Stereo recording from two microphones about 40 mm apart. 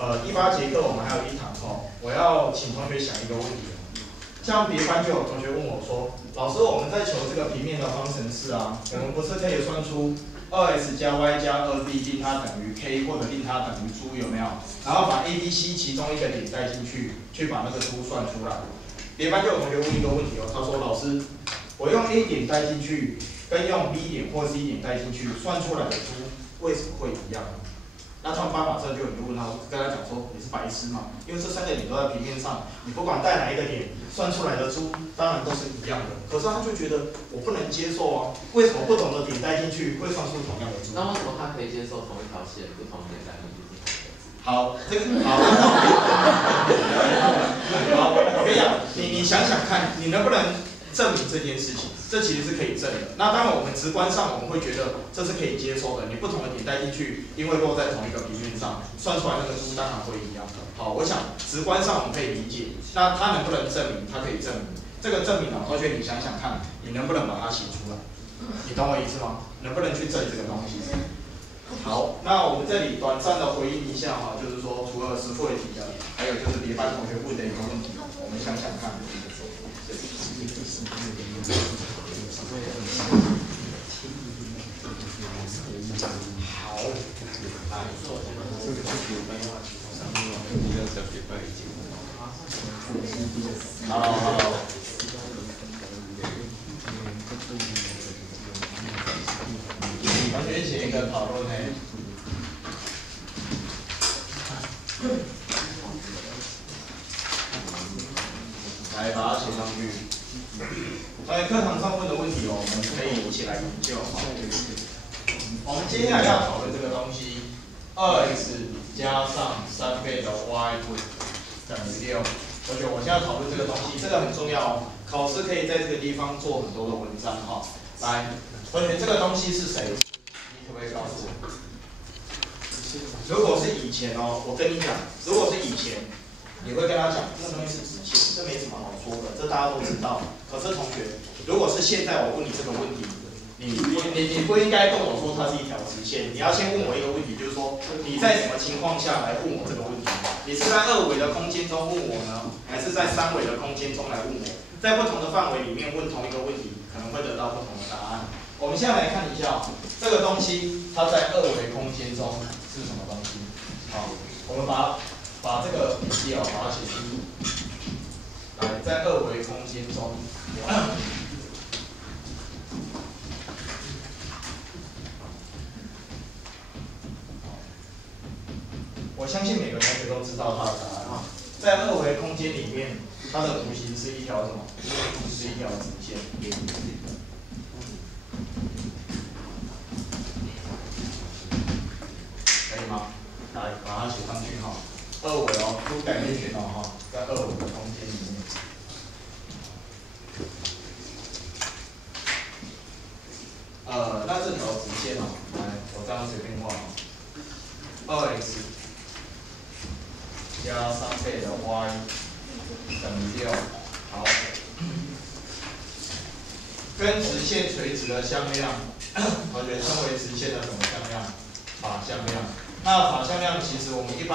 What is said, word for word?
呃，第八节课我们还有一堂哦，我要请同学想一个问题。像别班就有同学问我说，老师，我们在求这个平面的方程式啊，我们不是可以算出二 x 加 y 加二 b 令它等于 k 或者令它等于猪有没有？然后把 a、b、c 其中一个点带进去，去把那个猪算出来。别班就有同学问一个问题哦，他说老师，我用 A 点带进去，跟用 B 点或 C 点带进去算出来的猪为什么会一样？那他们班法社就有人问他，跟他讲说你是白痴嘛？因为这三个点都在平面上，你不管带哪一个点，算出来的猪当然都是一样的。可是他就觉得我不能接受啊，为什么不同的点带进去会算出同样的猪？那为什么他可以接受同一条线不同点带进去？好，这个好，好，我跟你讲，你你想想看，你能不能证明这件事情？这其实是可以证的。那当然，我们直观上我们会觉得这是可以接受的。你不同的点带进去，因为落在同一个平面上，算出来那个猪当然会一样。好，我想直观上我们可以理解。那它能不能证明？它可以证明。这个证明啊，同学你想想看，你能不能把它写出来？你懂我意思吗？能不能去证这个东西？好，那我们这里短暂的回应一下哈，就是说除了实会题的，还有就是别班同学问的一个问题，我们想想看。好，来，好，好。同学写一个讨论呢。来把它写上去。在课堂上问的问题哦，我们可以一起来研究哈。我们接下来要讨论这个东西，二 x 加上三倍的 y 等于六。同学，我现在讨论这个东西，这个很重要哦，考试可以在这个地方做很多的文章哈。来，同学，这个东西是谁？你可不可以告诉我？如果是以前哦，我跟你讲，如果是以前，你会跟他讲，这个东西是直线，这没什么好说的，这大家都知道。可是同学，如果是现在我问你这个问题，你你你不应该跟我说它是一条直线，你要先问我一个问题，就是说你在什么情况下来问我这个问题？你是在二维的空间中问我呢，还是在三维的空间中来问我？在不同的范围里面问同一个问题，可能会得到不同的答案。我们现在来看一下这个东西，它在二维空间中是什么东西？好，我们把把这个笔记哦，把它写清楚。来，在二维空间中，我相信每个同学都知道它的答案啊。在二维空间里面，它的图形是一条什么？是一条直线。可以吗？来，把它写上去哈。二维哦，不改变选哦哈，在二维的空间里面。呃，那这条直线哦，来，我这样随便画哦。二 x 加三倍的 y 等于六。好，跟直线垂直的向量，同学称为直线的什么向量？法向量。那法向量其实我们一般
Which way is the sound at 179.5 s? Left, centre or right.
Centre.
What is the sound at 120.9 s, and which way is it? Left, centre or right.
Bird, centre.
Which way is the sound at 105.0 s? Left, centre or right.
Centre.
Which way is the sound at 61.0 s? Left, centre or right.
Centre.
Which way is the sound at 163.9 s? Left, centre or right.
Centre.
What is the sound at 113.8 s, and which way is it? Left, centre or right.
A man's voice, centre.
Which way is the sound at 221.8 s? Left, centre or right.
Centre.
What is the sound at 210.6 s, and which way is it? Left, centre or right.
A man's voice, centre.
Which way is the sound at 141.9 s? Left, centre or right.
Centre.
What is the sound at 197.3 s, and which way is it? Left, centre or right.
Speech, centre.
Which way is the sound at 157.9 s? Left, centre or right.
Centre.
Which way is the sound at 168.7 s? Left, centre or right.
Centre.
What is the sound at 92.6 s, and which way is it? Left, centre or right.
Speech, centre.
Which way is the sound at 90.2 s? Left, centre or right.
Centre.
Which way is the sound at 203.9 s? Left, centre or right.
Centre.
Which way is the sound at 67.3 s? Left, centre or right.
Centre.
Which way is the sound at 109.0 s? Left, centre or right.
Centre.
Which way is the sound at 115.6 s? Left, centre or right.
Centre.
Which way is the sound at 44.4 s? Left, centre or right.
Centre.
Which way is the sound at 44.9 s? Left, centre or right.
Centre.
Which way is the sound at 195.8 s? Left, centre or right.
Centre.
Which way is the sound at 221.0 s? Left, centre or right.
Centre.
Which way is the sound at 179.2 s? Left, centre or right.
Centre.